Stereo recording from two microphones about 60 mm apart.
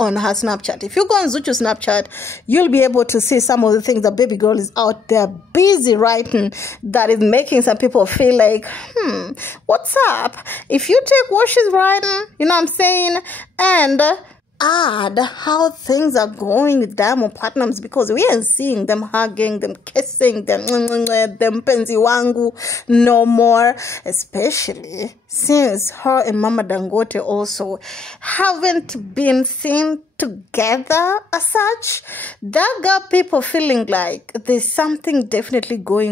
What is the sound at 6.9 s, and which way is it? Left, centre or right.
Speech, left.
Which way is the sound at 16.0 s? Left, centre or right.
Left.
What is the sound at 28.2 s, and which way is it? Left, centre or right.
A woman's voice, left.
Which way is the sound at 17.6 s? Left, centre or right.
Left.